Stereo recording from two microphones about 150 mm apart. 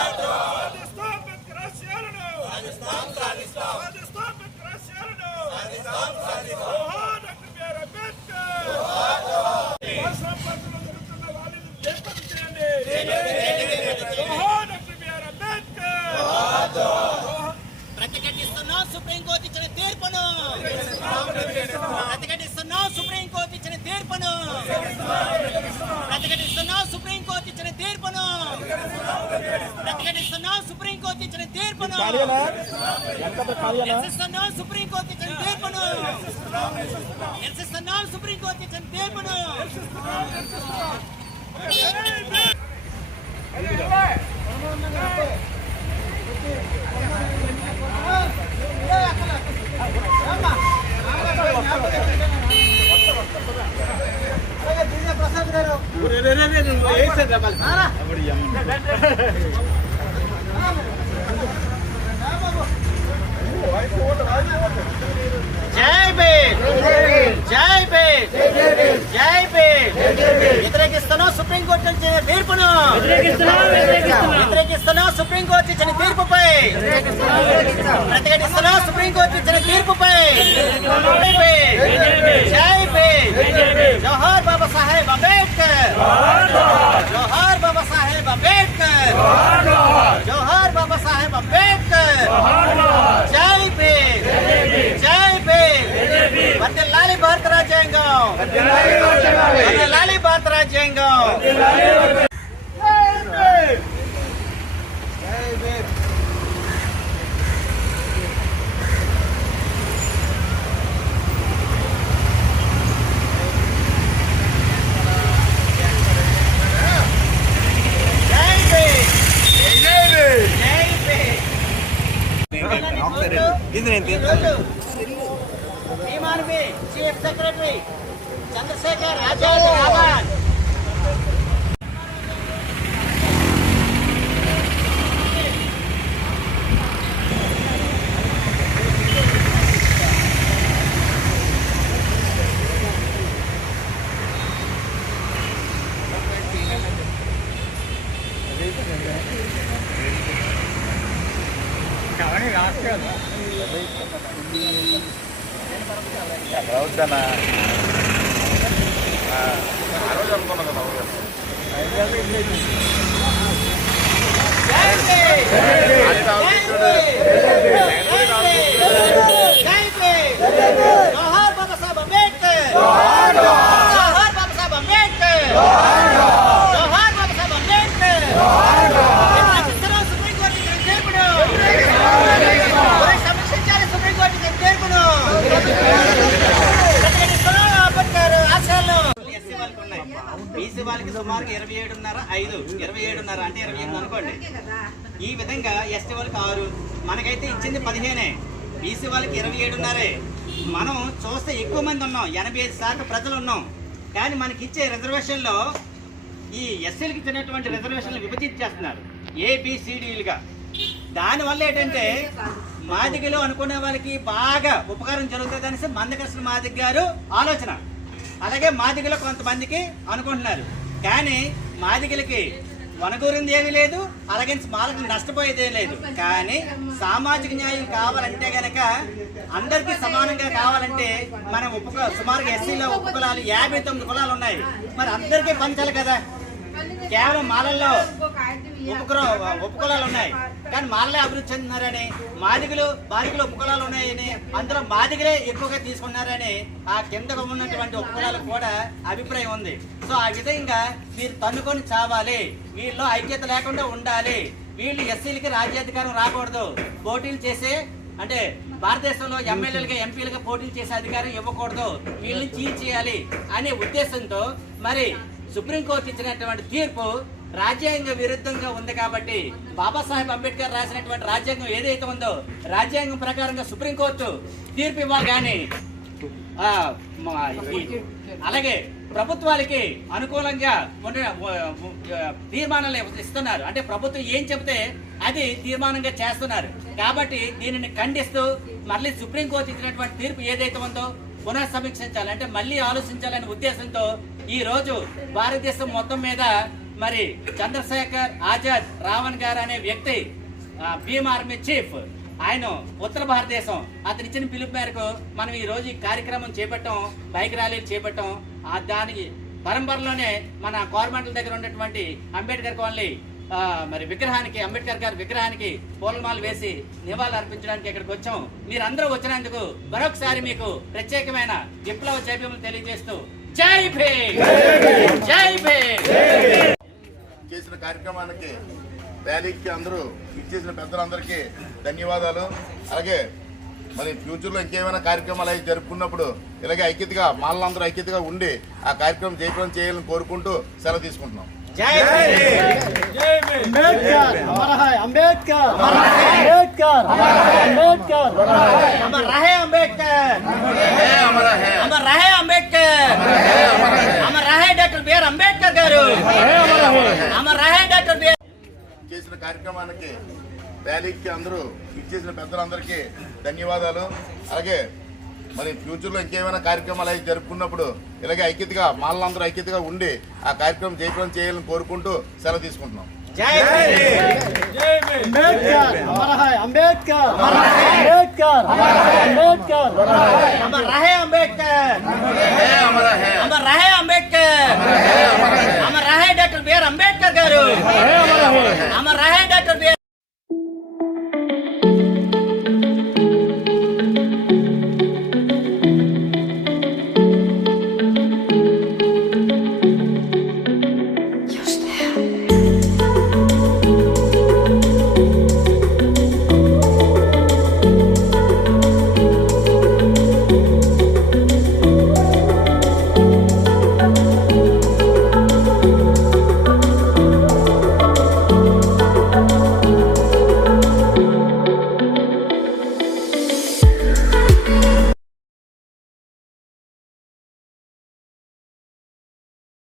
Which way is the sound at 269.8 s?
40° left (ahead or behind).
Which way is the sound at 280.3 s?
40° left (ahead or behind).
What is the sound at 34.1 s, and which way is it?
Speech, 15° left (ahead or behind).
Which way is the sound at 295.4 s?
40° left (ahead or behind).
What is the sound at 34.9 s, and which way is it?
Vehicle, 20° left (ahead or behind).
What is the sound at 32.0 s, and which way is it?
A man's voice, 30° right (ahead or behind).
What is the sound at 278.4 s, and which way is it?
Speech, 40° left (ahead or behind).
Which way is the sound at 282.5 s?
40° left (ahead or behind).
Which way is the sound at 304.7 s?
40° left (ahead or behind).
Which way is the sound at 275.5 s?
10° left (ahead or behind).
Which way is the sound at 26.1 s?
Centre (ahead or behind).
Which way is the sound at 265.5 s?
40° left (ahead or behind).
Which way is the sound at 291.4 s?
40° left (ahead or behind).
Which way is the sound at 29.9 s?
Centre (ahead or behind).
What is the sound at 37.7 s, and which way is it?
Speech, 10° right (ahead or behind).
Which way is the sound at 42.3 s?
10° right (ahead or behind).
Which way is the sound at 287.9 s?
40° left (ahead or behind).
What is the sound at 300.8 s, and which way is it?
A man's voice, 40° left (ahead or behind).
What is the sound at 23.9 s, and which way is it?
Vehicle, 5° right (ahead or behind).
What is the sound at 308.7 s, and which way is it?
A man's voice, 40° left (ahead or behind).